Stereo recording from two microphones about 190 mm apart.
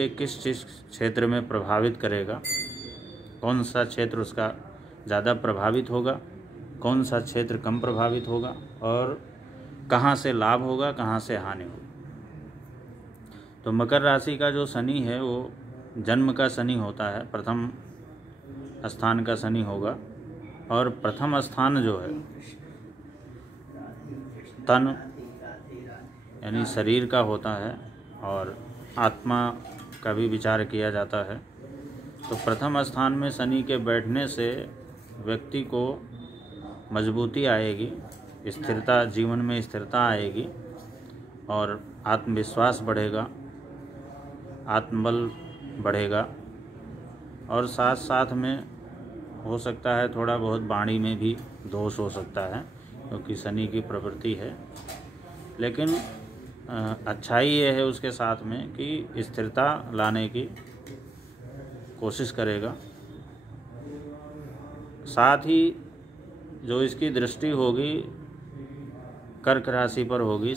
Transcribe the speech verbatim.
किस चीज़ क्षेत्र में प्रभावित करेगा, कौन सा क्षेत्र उसका ज़्यादा प्रभावित होगा, कौन सा क्षेत्र कम प्रभावित होगा और कहाँ से लाभ होगा, कहाँ से हानि होगी। तो मकर राशि का जो शनि है वो जन्म का शनि होता है, प्रथम स्थान का शनि होगा। और प्रथम स्थान जो है तन यानी शरीर का होता है और आत्मा का भी विचार किया जाता है। तो प्रथम स्थान में शनि के बैठने से व्यक्ति को मजबूती आएगी, स्थिरता, जीवन में स्थिरता आएगी और आत्मविश्वास बढ़ेगा, आत्मबल बढ़ेगा और साथ साथ में हो सकता है थोड़ा बहुत वाणी में भी दोष हो सकता है क्योंकि शनि की प्रवृत्ति है। लेकिन अच्छाई ये है उसके साथ में कि स्थिरता लाने की कोशिश करेगा। साथ ही जो इसकी दृष्टि होगी कर्क राशि पर होगी,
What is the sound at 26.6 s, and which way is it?
Speech, 5° left (ahead or behind).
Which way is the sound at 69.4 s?
5° left (ahead or behind).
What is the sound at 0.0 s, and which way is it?
A man's voice, 5° left (ahead or behind).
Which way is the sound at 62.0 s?
5° left (ahead or behind).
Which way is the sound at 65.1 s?
5° left (ahead or behind).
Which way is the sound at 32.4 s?
5° left (ahead or behind).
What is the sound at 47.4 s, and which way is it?
Speech, 5° left (ahead or behind).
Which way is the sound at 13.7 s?
5° left (ahead or behind).